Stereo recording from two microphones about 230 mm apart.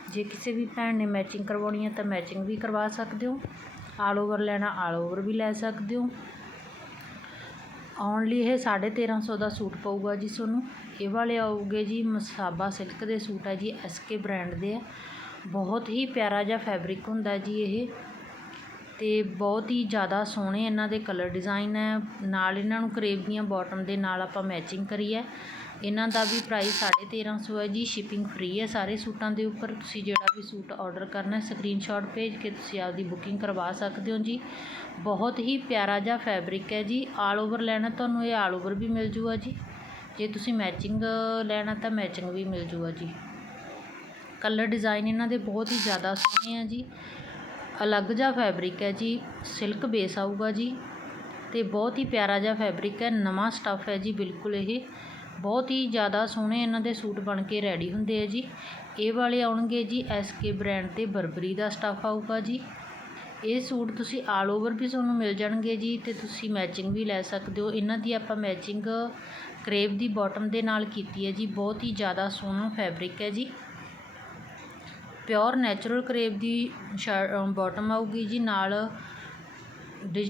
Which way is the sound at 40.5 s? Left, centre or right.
Centre.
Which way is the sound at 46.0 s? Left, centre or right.
Centre.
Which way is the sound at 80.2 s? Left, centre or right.
Centre.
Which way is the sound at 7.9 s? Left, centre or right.
Centre.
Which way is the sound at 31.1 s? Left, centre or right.
Centre.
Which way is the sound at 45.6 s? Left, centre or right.
Centre.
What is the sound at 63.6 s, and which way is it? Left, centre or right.
Speech, right.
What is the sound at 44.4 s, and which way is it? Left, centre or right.
Speech, centre.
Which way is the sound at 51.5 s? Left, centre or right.
Centre.